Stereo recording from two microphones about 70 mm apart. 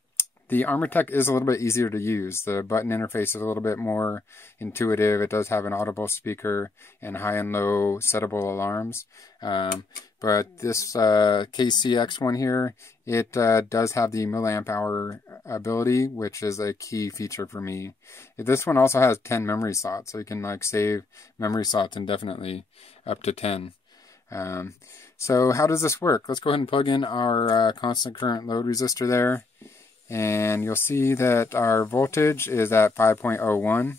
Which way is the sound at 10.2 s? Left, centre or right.
Left.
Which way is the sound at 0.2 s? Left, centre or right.
Left.